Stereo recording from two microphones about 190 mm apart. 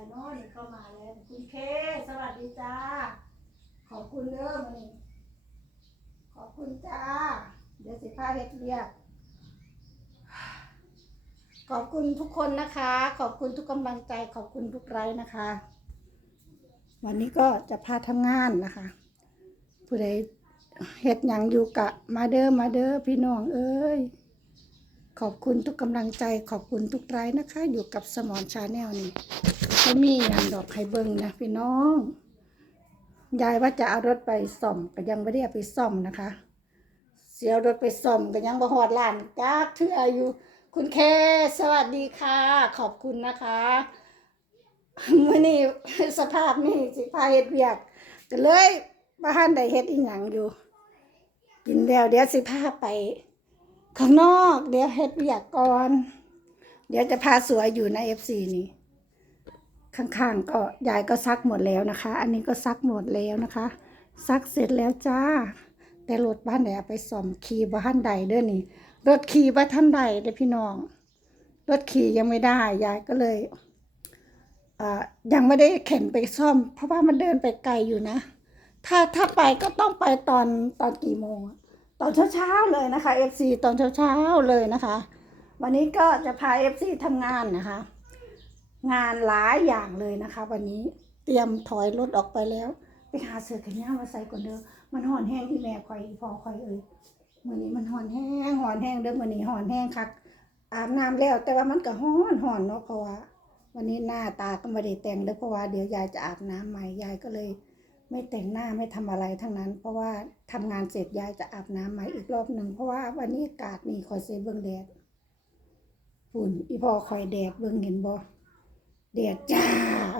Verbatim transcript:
โน่นก็มาแล้วคุณเคสวัสดีจ้าขอบคุณเด้อมานี่ขอบคุณจ้าเดี๋ยวสิพาเฮ็ดเรียกขอบคุณทุกคนนะคะขอบคุณทุกกำลังใจขอบคุณทุกไลค์นะคะวันนี้ก็จะพาทำงานนะคะผู้ใดเฮ็ดหยังอยู่กะมาเด้อมาเด้อพี่น้องเอ้ยขอบคุณทุกกำลังใจขอบคุณทุกไลค์นะคะอยู่กับสมอนชาแนลนี่เขามีอย่างดอกไข่เบิ้งนะพี่น้องยายว่าจะเอารถไปซ่อมก็ยังไม่ได้เอาไปซ่อมนะคะเสียรถไปซ่อมก็ยังบ่ฮอดล้านจักเทื่ออยู่คุณเคสวัสดีค่ะขอบคุณนะคะมื้อนี้สภาพนี่สิพาเฮ็ดเวียกก็เลยบ่ทันได้เฮ็ดอีหยังอยู่กินแล้วเดี๋ยวสิพาไปข้างนอกเดี๋ยวเฮ็ดเวียกก่อนเดี๋ยวจะพาสวยอยู่ใน เอฟ ซี นี่ข้างๆก็ยายก็ซักหมดแล้วนะคะอันนี้ก็ซักหมดแล้วนะคะซักเสร็จแล้วจ้าแต่รถบ้านไหนเอาไปซ่อมขี่บ่ทันใดเด้อนี่รถขี่บ่ทันใดเด้อพี่น้องรถขี่ยังไม่ได้ยายก็เลยอ่ายังไม่ได้เข็นไปซ่อมเพราะว่ามันเดินไปไกลอยู่นะถ้าถ้าไปก็ต้องไปตอนตอนกี่โมงตอนเช้าๆเลยนะคะ เอฟ ซี ตอนเช้าๆเลยนะคะวันนี้ก็จะพา เอฟ ซี ทำงานนะคะงานหลายอย่างเลยนะคะวันนี้เตรียมถอยรถออกไปแล้วไปหาเสื้อแขนยาวมาใส่ก่อนเด้อมันห่อนแห้งที่แม่คอยพอคอยเอ่ยมื้อนี้มันห่อนแห้งห่อนแห้งเด้อมื้อนี้ห่อนแห้งคักอาบน้ำแล้วแต่ว่ามันก็ห่อนห่อนเนาะเพราะว่าวันนี้หน้าตาก็ไม่ได้แต่งเด้อเพราะว่าเดี๋ยวยายจะอาบน้ำใหม่ยายก็เลยไม่แต่งหน้าไม่ทำอะไรทั้งนั้นเพราะว่าทำงานเสร็จยายจะอาบน้ำใหม่อีกรอบหนึ่งเพราะว่าวันนี้อากาศนี่คอยเซเบิ่งแดดฝุ่นอีพอคอยแดดเบิ่งเห็นบ่แดดจ้า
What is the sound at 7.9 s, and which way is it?
A woman's voice, centre (ahead or behind).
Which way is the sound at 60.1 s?
10° left (ahead or behind).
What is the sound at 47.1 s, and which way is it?
A child's voice, 20° right (ahead or behind).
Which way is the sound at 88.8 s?
10° right (ahead or behind).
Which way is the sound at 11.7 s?
Centre (ahead or behind).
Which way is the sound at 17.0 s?
50° left (ahead or behind).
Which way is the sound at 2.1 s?
15° right (ahead or behind).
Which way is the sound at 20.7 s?
Centre (ahead or behind).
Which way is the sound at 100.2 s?
20° left (ahead or behind).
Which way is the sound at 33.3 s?
Centre (ahead or behind).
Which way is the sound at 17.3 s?
35° left (ahead or behind).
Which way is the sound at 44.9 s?
30° right (ahead or behind).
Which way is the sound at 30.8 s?
5° left (ahead or behind).